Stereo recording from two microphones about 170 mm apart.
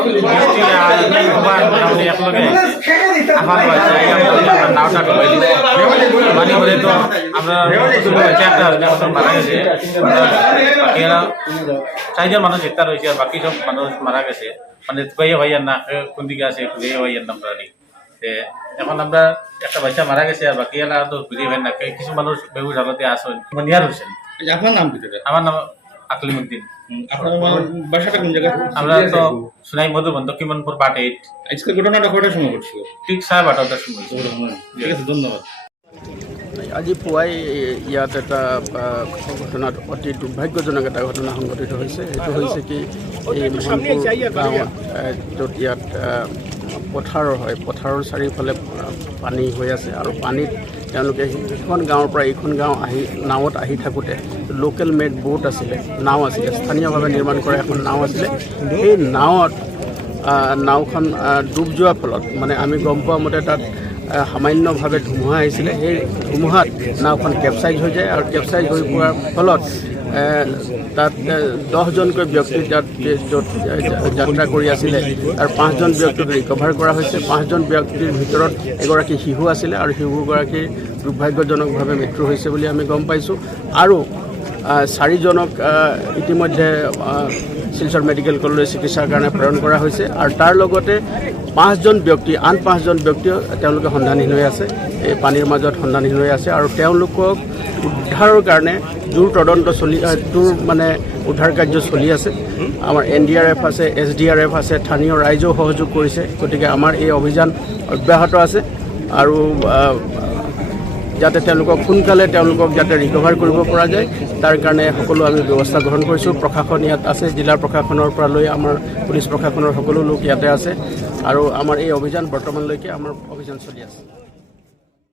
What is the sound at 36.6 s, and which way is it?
Speech, centre (ahead or behind).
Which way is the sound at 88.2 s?
Centre (ahead or behind).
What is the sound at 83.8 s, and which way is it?
Speech, 5° left (ahead or behind).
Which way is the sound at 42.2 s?
20° left (ahead or behind).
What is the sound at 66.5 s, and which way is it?
A man's voice, 5° left (ahead or behind).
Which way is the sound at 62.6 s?
5° left (ahead or behind).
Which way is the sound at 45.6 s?
Centre (ahead or behind).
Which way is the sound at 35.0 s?
90° right.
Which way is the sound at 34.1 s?
20° right (ahead or behind).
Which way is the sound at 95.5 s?
5° left (ahead or behind).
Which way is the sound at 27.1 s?
90° right.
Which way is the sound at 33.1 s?
5° right (ahead or behind).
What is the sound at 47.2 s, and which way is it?
Speech, 10° left (ahead or behind).